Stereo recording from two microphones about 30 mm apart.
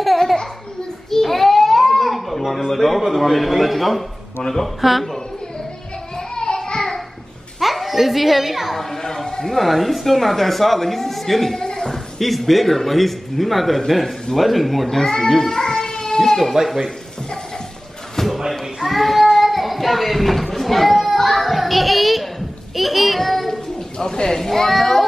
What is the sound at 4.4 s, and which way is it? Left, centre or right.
Speech, centre.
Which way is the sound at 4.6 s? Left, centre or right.
Centre.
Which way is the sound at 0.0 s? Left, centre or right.
Centre.